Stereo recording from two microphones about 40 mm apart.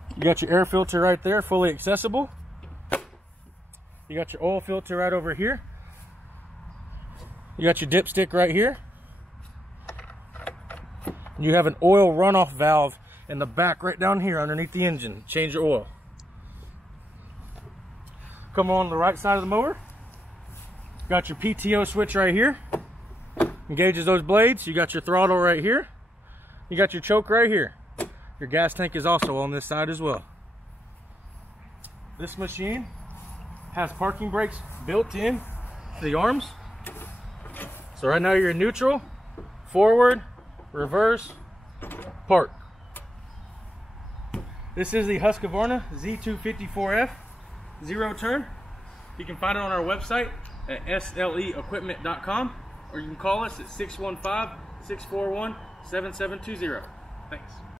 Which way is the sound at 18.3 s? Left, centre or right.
Right.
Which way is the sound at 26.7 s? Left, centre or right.
Right.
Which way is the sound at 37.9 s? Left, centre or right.
Centre.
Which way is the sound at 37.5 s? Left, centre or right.
Left.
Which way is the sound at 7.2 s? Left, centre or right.
Right.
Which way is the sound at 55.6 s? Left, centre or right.
Centre.